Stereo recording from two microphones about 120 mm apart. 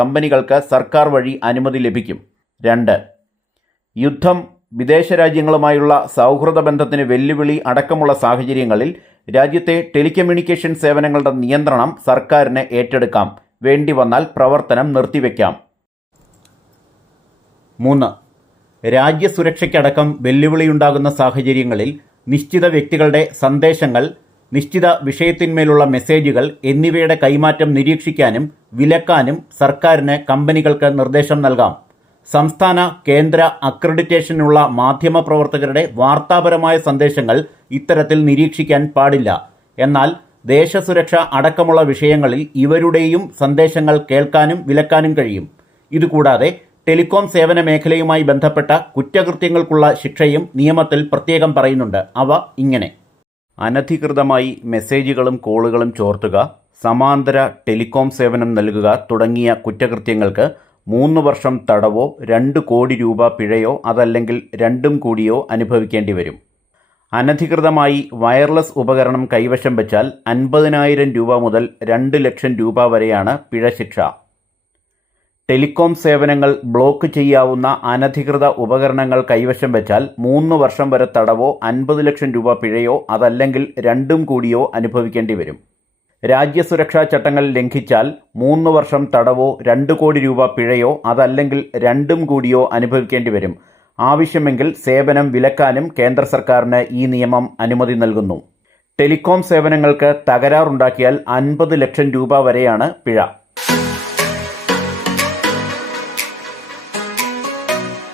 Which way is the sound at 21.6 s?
10° right (ahead or behind).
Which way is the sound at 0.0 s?
5° right (ahead or behind).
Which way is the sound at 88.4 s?
35° right (ahead or behind).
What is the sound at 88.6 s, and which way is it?
A man's voice, 20° right (ahead or behind).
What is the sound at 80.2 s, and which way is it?
Speech, 30° right (ahead or behind).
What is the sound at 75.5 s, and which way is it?
Speech, 15° right (ahead or behind).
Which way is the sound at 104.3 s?
Centre (ahead or behind).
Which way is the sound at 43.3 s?
10° right (ahead or behind).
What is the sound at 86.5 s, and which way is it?
A man's voice, 25° right (ahead or behind).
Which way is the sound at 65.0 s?
15° right (ahead or behind).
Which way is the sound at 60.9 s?
20° right (ahead or behind).